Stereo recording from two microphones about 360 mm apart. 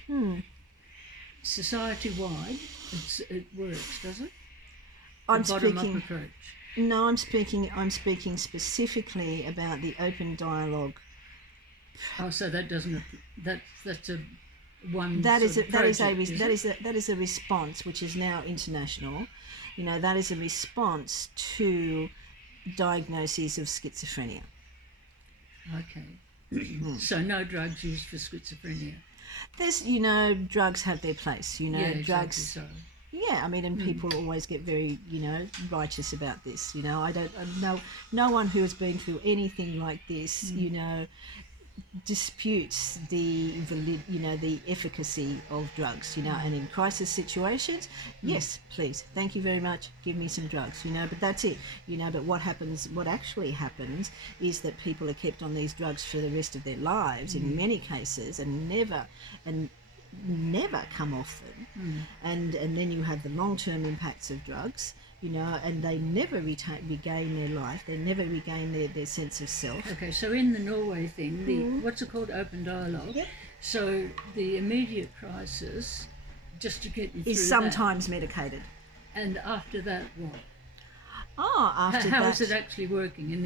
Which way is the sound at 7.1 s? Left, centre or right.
Centre.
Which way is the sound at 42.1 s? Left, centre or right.
Centre.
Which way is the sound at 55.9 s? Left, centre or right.
Centre.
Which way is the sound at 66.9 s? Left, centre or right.
Right.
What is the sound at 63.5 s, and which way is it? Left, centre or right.
A woman's voice, centre.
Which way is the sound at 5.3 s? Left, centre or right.
Centre.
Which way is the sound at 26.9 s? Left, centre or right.
Centre.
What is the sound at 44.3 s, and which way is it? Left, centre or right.
Speech, right.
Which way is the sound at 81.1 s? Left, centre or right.
Centre.